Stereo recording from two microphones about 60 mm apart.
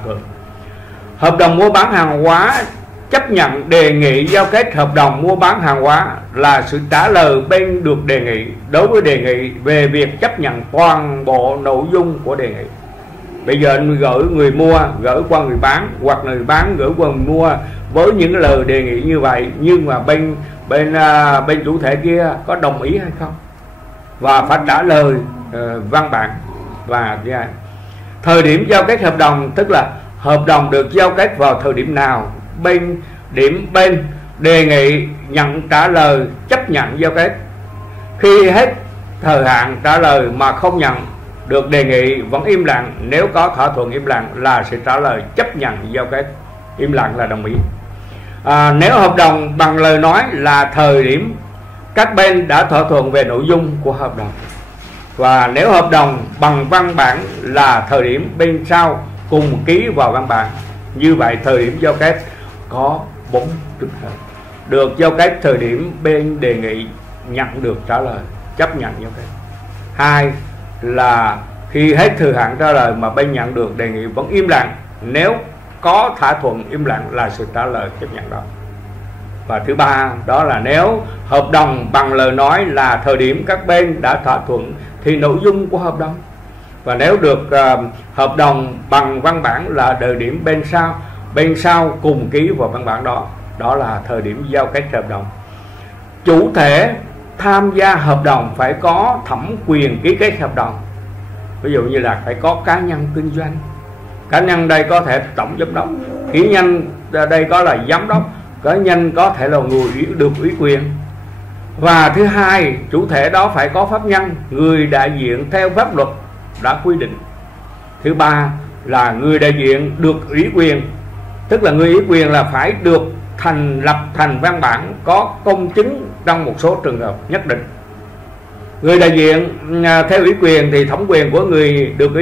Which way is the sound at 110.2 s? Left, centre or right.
Left.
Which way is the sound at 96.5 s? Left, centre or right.
Centre.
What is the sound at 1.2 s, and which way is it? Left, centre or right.
A man's voice, centre.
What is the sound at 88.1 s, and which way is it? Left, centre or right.
A man's voice, centre.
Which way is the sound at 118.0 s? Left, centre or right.
Centre.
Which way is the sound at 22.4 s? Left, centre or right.
Centre.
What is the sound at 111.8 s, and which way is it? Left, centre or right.
A man's voice, centre.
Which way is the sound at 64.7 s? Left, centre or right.
Centre.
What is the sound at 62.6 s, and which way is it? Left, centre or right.
Speech, left.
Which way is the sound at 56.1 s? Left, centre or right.
Left.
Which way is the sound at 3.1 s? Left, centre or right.
Centre.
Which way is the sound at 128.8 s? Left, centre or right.
Centre.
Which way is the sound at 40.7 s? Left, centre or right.
Centre.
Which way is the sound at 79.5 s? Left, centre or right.
Centre.